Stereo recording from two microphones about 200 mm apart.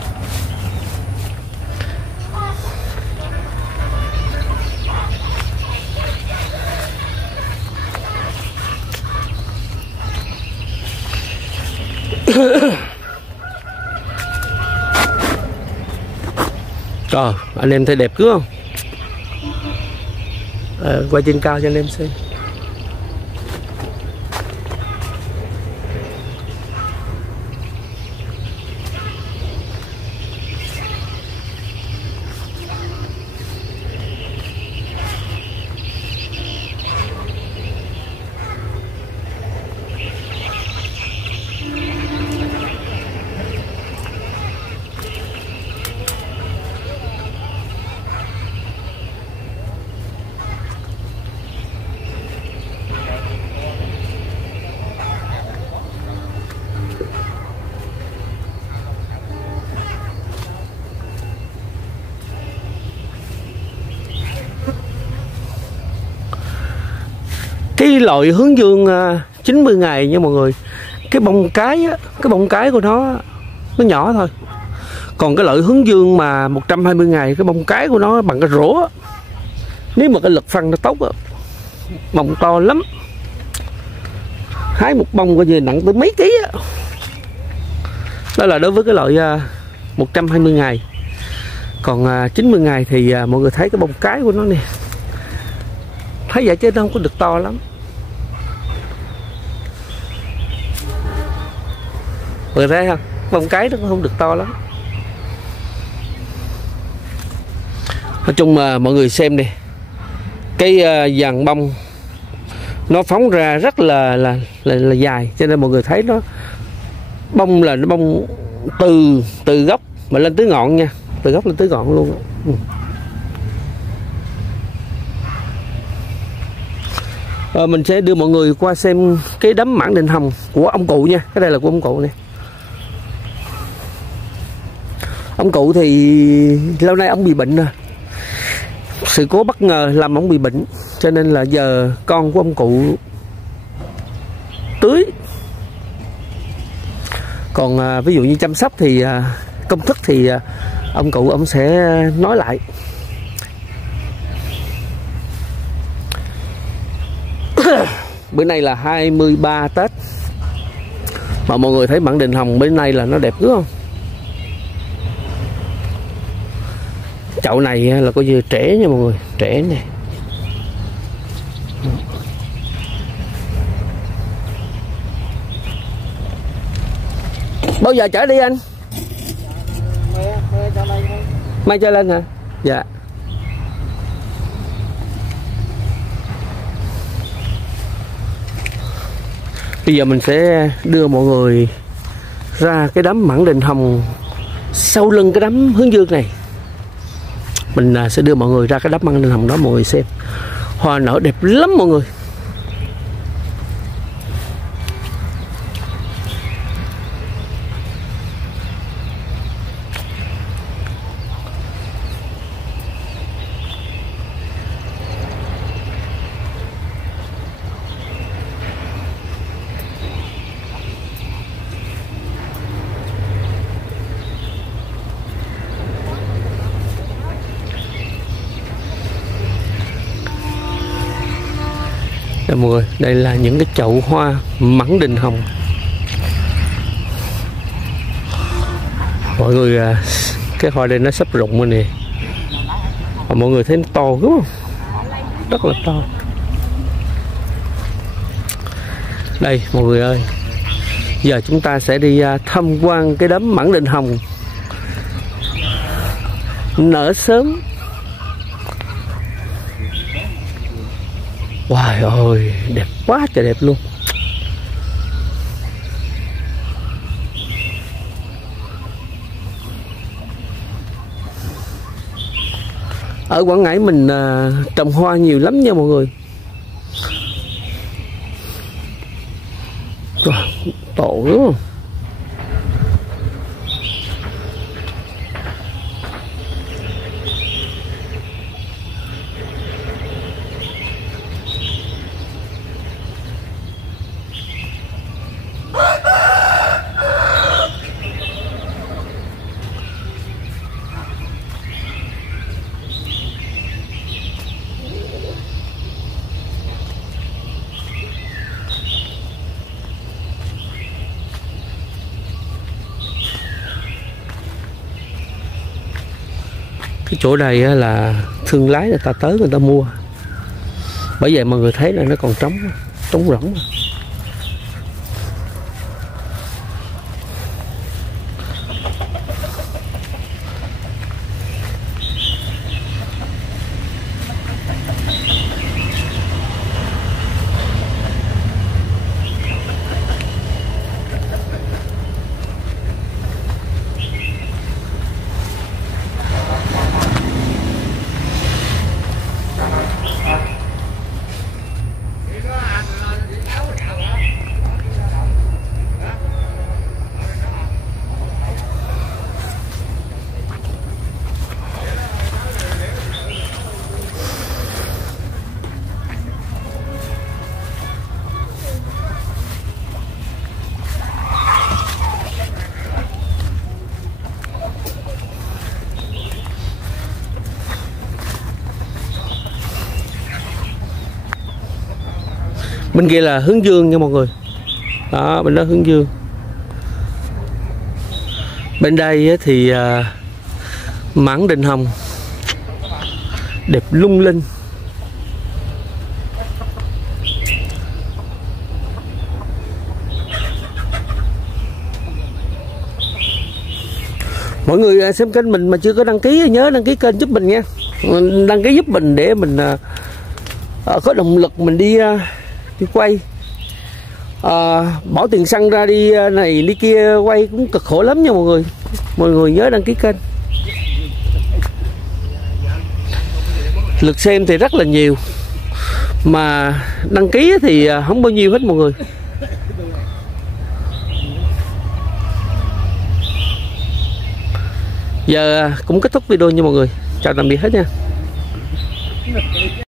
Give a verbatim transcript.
Rồi, anh em thấy đẹp cứ không? À, quay trên cao cho anh em xem. Cái loại hướng dương chín mươi ngày nha mọi người, cái bông cái á, cái bông cái của nó nó nhỏ thôi. Còn cái loại hướng dương mà một trăm hai mươi ngày, cái bông cái của nó bằng cái rổ. Nếu mà cái lực phân nó tốt á, bông to lắm. Hái một bông coi như nặng tới mấy ký á. Đó là đối với cái loại một trăm hai mươi ngày. Còn chín mươi ngày thì mọi người thấy cái bông cái của nó nè, thấy vậy chứ nó không có được to lắm. Mọi người thấy không? Bông cái nó cũng không được to lắm. Nói chung mà mọi người xem đi, cái uh, dàn bông nó phóng ra rất là là, là là dài, cho nên mọi người thấy nó bông là nó bông từ từ gốc mà lên tới ngọn nha, từ gốc lên tới ngọn luôn. Ừ. À, mình sẽ đưa mọi người qua xem cái đấm mãng đình hồng của ông cụ nha. Cái đây là của ông cụ này. Ông cụ thì lâu nay ông bị bệnh rồi, sự cố bất ngờ làm ông bị bệnh, cho nên là giờ con của ông cụ tưới. Còn à, ví dụ như chăm sóc thì à, công thức thì à, ông cụ ông sẽ nói lại. Bữa nay là hai mươi ba Tết mà mọi người thấy mãng đình hồng bữa nay là nó đẹp đúng không? Chậu này là coi như trẻ nha mọi người, trẻ nè. Bao giờ chở đi anh? Mai cho lên hả? Dạ. Bây giờ mình sẽ đưa mọi người ra cái đám mãng đình hồng sau lưng cái đám hướng dương này. Mình sẽ đưa mọi người ra cái đám mãng đình hồng đó mọi người xem. Hoa nở đẹp lắm mọi người. Đây mọi người, đây là những cái chậu hoa mãng đình hồng. Mọi người à, cái hoa đây nó sắp rụng rồi nè. Và mọi người thấy nó to đúng không? Rất là to. Đây mọi người ơi, giờ chúng ta sẽ đi à, tham quan cái đám mãng đình hồng nở sớm. Wow ơi, đẹp quá trời đẹp luôn. Ở Quảng Ngãi mình à, trồng hoa nhiều lắm nha mọi người. Tổ đúng không? Cái chỗ đây là thương lái người ta tới người ta mua. Bởi vậy mọi người thấy là nó còn trống, trống rỗng. Bên kia là hướng dương nha mọi người. Đó, bên đó hướng dương. Bên đây thì mãng đình hồng đẹp lung linh. Mọi người xem kênh mình mà chưa có đăng ký nhớ đăng ký kênh giúp mình nha. Đăng ký giúp mình để mình có động lực mình đi đi quay. À, bỏ tiền xăng ra đi này đi kia quay cũng cực khổ lắm nha mọi người. Mọi người nhớ đăng ký kênh. Lượt xem thì rất là nhiều, mà đăng ký thì không bao nhiêu hết mọi người. Giờ cũng kết thúc video nha mọi người. Chào tạm biệt hết nha.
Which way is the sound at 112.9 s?
Centre (ahead or behind).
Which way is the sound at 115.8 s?
10° left (ahead or behind).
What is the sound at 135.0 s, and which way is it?
Speech, 10° left (ahead or behind).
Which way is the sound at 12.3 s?
5° left (ahead or behind).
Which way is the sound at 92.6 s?
10° left (ahead or behind).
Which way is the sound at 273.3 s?
15° left (ahead or behind).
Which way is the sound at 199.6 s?
15° left (ahead or behind).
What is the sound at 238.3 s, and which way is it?
Music, centre (ahead or behind).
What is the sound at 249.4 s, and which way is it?
Speech, 5° left (ahead or behind).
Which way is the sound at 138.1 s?
10° left (ahead or behind).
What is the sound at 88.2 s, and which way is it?
Speech, centre (ahead or behind).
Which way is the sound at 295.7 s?
25° right (ahead or behind).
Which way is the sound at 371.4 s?
55° left (ahead or behind).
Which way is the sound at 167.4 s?
10° left (ahead or behind).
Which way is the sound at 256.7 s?
10° left (ahead or behind).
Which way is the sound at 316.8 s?
Centre (ahead or behind).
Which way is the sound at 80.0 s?
20° right (ahead or behind).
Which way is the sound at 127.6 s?
30° left (ahead or behind).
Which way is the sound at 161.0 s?
15° left (ahead or behind).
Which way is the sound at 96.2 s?
5° left (ahead or behind).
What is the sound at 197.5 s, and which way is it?
Speech, centre (ahead or behind).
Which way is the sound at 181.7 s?
25° left (ahead or behind).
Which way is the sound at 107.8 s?
5° right (ahead or behind).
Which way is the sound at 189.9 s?
10° right (ahead or behind).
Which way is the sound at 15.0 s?
5° left (ahead or behind).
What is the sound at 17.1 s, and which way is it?
Speech, 5° left (ahead or behind).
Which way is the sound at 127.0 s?
15° left (ahead or behind).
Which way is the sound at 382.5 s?
Centre (ahead or behind).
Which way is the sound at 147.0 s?
10° left (ahead or behind).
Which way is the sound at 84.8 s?
15° right (ahead or behind).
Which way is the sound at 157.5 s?
5° left (ahead or behind).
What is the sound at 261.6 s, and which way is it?
Speech, 5° left (ahead or behind).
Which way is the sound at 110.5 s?
Centre (ahead or behind).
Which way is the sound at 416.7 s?
15° left (ahead or behind).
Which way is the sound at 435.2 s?
5° left (ahead or behind).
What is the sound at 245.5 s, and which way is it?
Speech, 5° left (ahead or behind).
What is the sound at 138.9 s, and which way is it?
Speech, 5° left (ahead or behind).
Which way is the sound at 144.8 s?
10° left (ahead or behind).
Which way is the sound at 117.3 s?
5° left (ahead or behind).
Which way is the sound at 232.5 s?
5° right (ahead or behind).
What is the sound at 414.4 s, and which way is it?
Speech, 15° left (ahead or behind).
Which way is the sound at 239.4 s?
5° left (ahead or behind).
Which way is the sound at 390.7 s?
Centre (ahead or behind).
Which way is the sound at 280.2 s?
10° left (ahead or behind).